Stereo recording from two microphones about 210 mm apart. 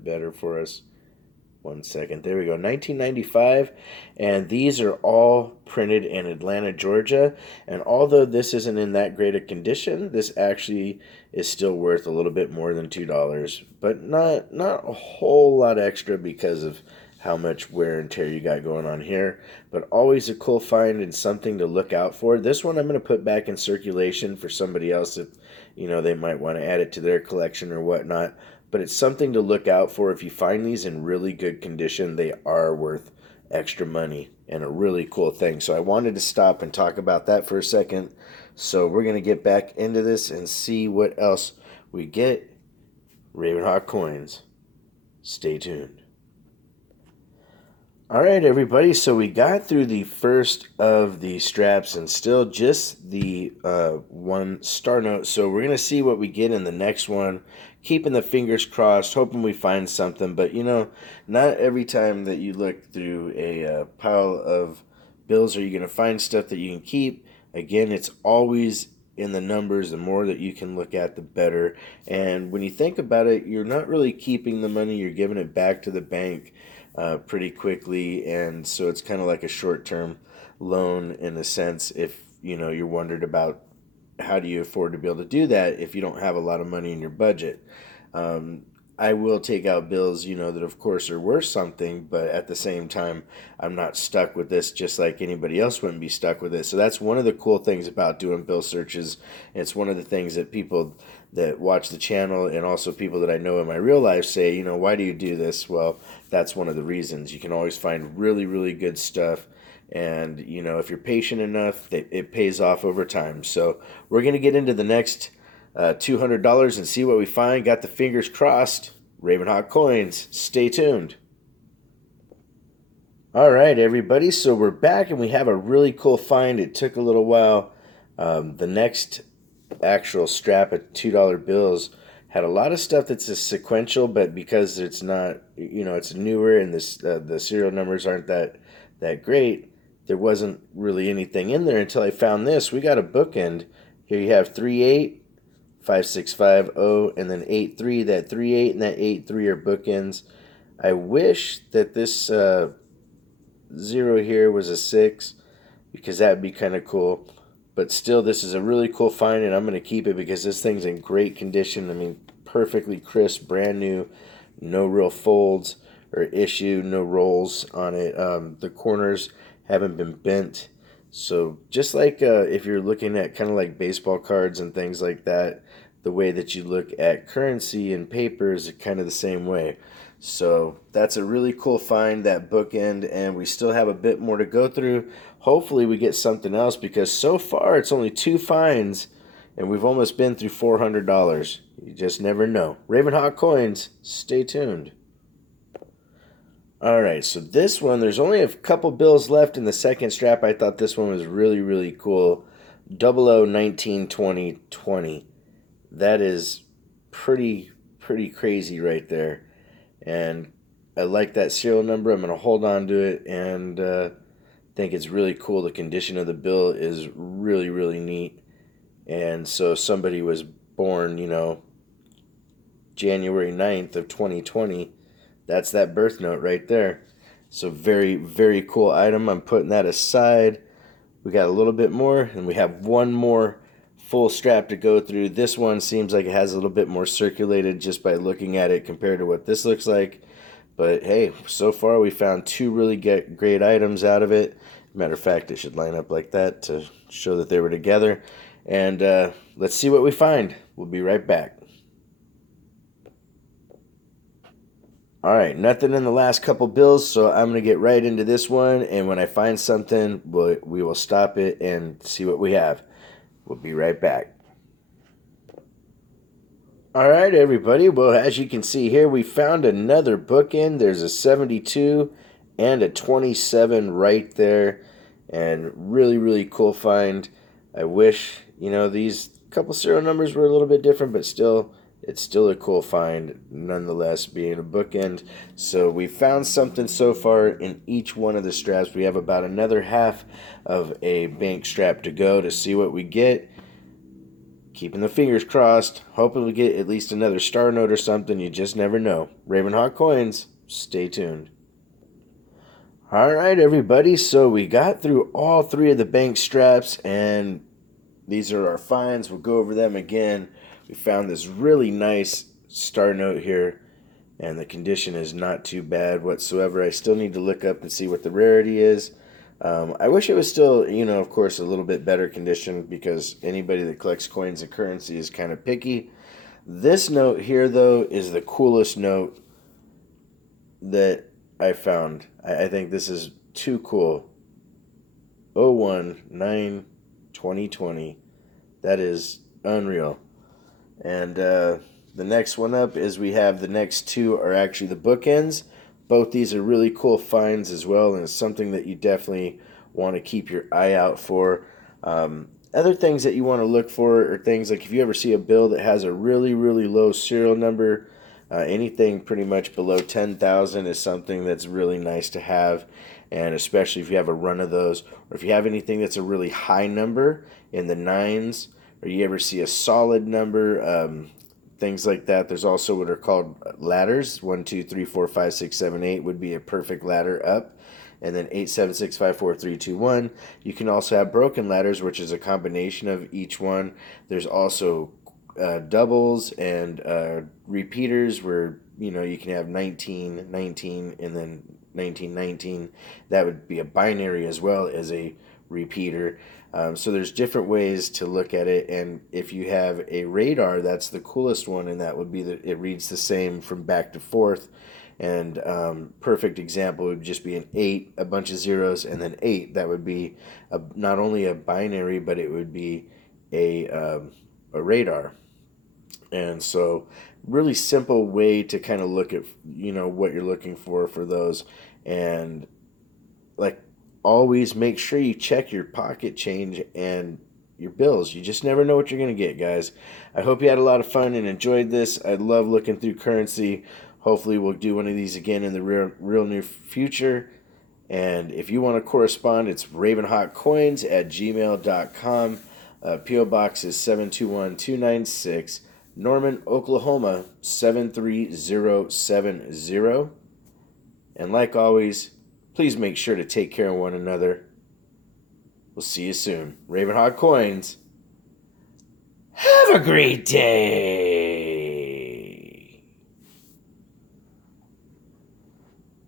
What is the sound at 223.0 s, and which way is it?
Speech, 25° left (ahead or behind).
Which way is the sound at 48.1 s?
30° left (ahead or behind).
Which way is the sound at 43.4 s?
30° left (ahead or behind).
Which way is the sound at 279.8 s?
30° left (ahead or behind).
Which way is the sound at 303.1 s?
25° left (ahead or behind).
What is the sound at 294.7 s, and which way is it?
Speech, 35° left (ahead or behind).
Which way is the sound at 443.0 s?
40° left (ahead or behind).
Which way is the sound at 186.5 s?
25° left (ahead or behind).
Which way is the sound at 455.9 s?
40° left (ahead or behind).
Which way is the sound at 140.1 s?
25° left (ahead or behind).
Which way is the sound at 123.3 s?
20° left (ahead or behind).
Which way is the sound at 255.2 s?
25° left (ahead or behind).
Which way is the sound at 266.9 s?
25° left (ahead or behind).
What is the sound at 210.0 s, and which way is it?
Speech, 25° left (ahead or behind).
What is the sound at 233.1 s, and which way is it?
Speech, 25° left (ahead or behind).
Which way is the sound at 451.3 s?
40° left (ahead or behind).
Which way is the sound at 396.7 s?
40° left (ahead or behind).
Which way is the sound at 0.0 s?
25° left (ahead or behind).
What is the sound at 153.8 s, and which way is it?
Speech, 30° left (ahead or behind).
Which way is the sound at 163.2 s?
25° left (ahead or behind).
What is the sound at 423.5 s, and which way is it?
Speech, 40° left (ahead or behind).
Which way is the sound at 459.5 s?
35° left (ahead or behind).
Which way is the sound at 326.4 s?
40° left (ahead or behind).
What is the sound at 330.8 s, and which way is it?
Speech, 35° left (ahead or behind).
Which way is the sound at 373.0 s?
40° left (ahead or behind).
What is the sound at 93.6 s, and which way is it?
Speech, 40° left (ahead or behind).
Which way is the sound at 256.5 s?
35° left (ahead or behind).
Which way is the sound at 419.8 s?
40° left (ahead or behind).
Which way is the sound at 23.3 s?
30° left (ahead or behind).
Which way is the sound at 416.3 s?
40° left (ahead or behind).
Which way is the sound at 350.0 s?
35° left (ahead or behind).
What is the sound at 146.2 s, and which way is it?
Speech, 25° left (ahead or behind).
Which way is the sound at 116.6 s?
40° left (ahead or behind).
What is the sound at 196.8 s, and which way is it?
Speech, 25° left (ahead or behind).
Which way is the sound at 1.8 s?
25° left (ahead or behind).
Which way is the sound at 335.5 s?
30° left (ahead or behind).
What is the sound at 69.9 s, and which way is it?
Speech, 35° left (ahead or behind).